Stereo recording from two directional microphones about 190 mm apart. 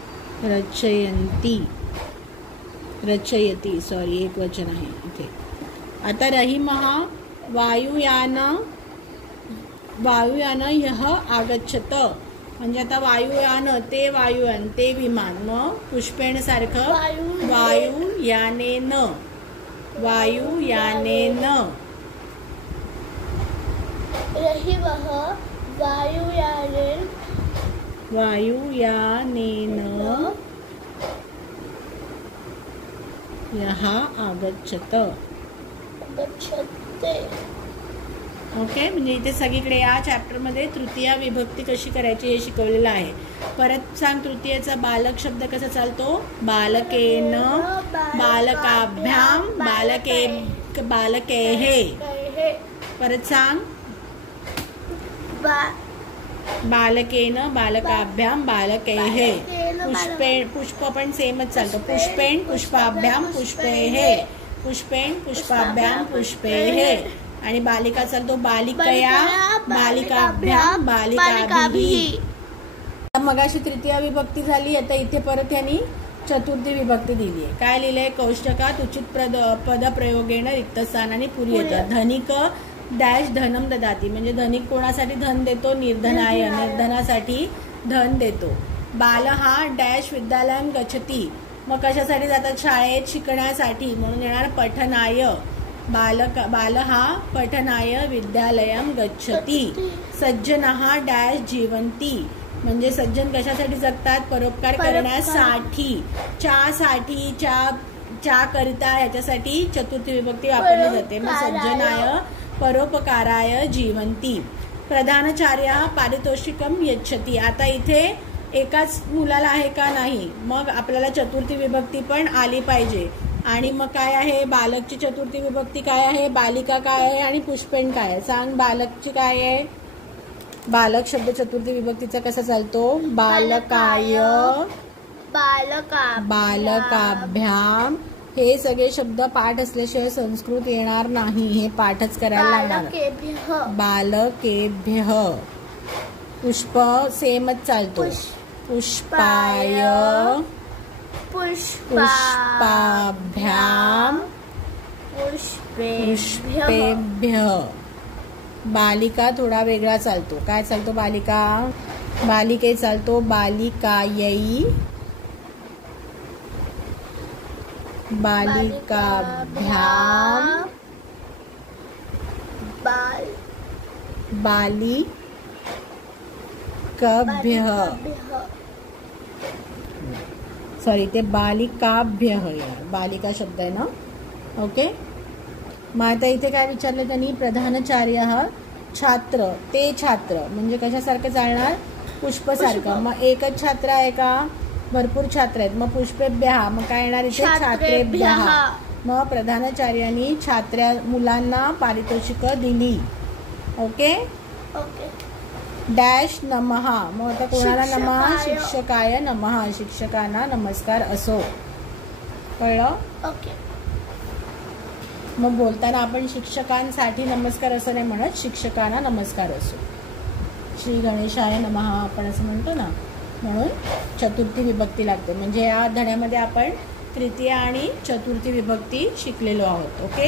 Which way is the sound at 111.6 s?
35° left (ahead or behind).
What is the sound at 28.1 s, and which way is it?
A woman's voice, 35° left (ahead or behind).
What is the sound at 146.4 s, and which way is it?
A woman's voice, 20° left (ahead or behind).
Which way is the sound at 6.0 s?
35° left (ahead or behind).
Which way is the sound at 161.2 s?
20° left (ahead or behind).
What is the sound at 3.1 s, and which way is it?
A woman's voice, 35° left (ahead or behind).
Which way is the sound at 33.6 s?
35° left (ahead or behind).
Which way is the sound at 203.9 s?
15° left (ahead or behind).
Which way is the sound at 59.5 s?
15° left (ahead or behind).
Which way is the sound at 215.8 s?
25° left (ahead or behind).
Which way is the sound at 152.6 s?
25° left (ahead or behind).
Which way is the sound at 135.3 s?
15° right (ahead or behind).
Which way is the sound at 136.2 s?
20° left (ahead or behind).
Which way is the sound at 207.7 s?
15° left (ahead or behind).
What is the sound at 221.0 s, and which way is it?
A woman's voice, 20° left (ahead or behind).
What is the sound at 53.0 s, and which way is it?
A woman's voice, 40° left (ahead or behind).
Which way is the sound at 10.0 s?
30° left (ahead or behind).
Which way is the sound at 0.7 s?
35° left (ahead or behind).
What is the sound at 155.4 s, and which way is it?
Female singing, 10° right (ahead or behind).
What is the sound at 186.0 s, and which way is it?
A woman's voice, 15° left (ahead or behind).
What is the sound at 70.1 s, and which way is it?
A woman's voice, 35° left (ahead or behind).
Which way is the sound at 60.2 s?
35° left (ahead or behind).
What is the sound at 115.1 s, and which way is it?
A woman's voice, 35° left (ahead or behind).